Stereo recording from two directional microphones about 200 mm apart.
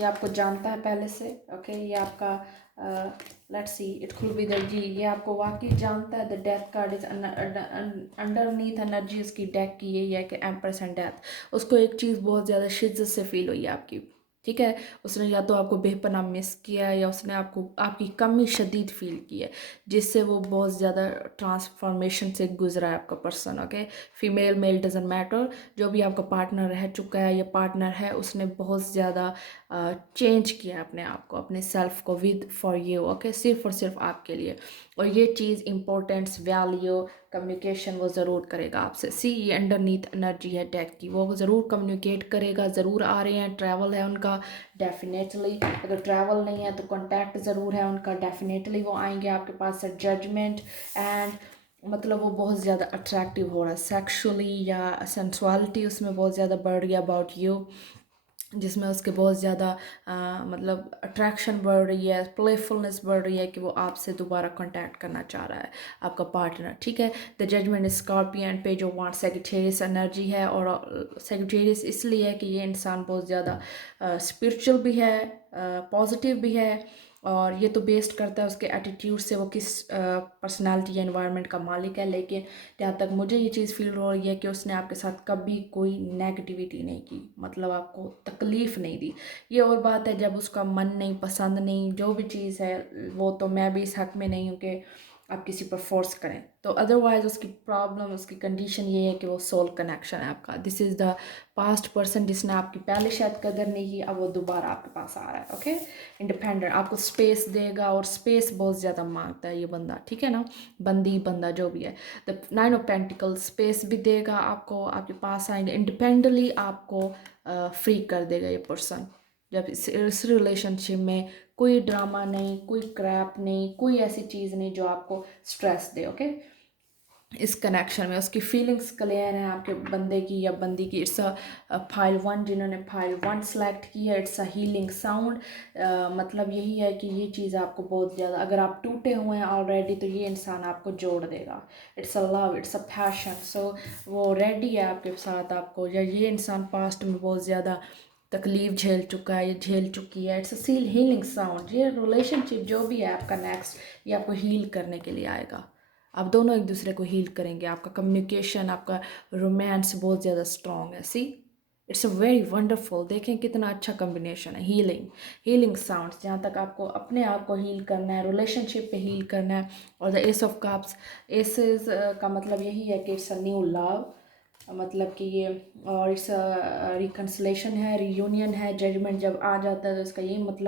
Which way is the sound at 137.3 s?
50° right (ahead or behind).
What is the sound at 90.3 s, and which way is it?
A woman's voice, 55° right (ahead or behind).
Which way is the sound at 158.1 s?
55° right (ahead or behind).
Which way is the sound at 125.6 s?
50° right (ahead or behind).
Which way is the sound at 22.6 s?
55° right (ahead or behind).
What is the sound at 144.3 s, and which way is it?
Speech, 50° right (ahead or behind).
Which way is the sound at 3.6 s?
50° right (ahead or behind).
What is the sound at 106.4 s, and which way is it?
A woman's voice, 50° right (ahead or behind).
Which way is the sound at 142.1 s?
50° right (ahead or behind).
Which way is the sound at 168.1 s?
50° right (ahead or behind).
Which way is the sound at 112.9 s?
55° right (ahead or behind).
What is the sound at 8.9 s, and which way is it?
A woman's voice, 50° right (ahead or behind).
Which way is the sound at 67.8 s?
55° right (ahead or behind).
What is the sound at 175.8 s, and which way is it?
Speech, 45° right (ahead or behind).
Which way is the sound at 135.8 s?
50° right (ahead or behind).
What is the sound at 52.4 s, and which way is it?
A woman's voice, 50° right (ahead or behind).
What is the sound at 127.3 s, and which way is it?
A woman's voice, 55° right (ahead or behind).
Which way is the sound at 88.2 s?
50° right (ahead or behind).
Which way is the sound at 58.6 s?
55° right (ahead or behind).